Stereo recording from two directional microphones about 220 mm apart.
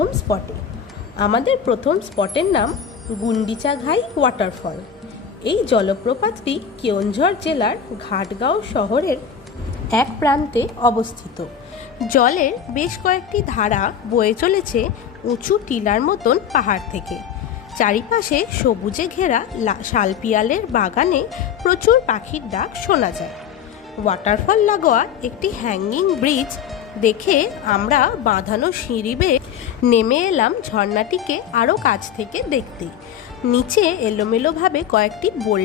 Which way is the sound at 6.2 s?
55° left (ahead or behind).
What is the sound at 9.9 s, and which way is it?
A woman's voice, 10° left (ahead or behind).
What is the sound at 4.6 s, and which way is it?
A woman's voice, 35° left (ahead or behind).